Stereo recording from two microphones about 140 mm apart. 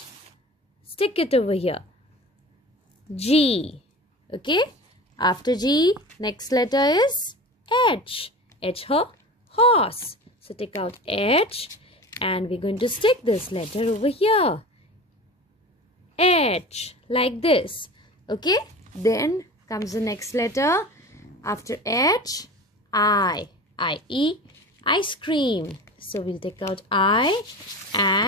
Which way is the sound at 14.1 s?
45° left (ahead or behind).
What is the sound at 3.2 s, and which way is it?
A woman's voice, 45° left (ahead or behind).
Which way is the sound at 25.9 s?
15° left (ahead or behind).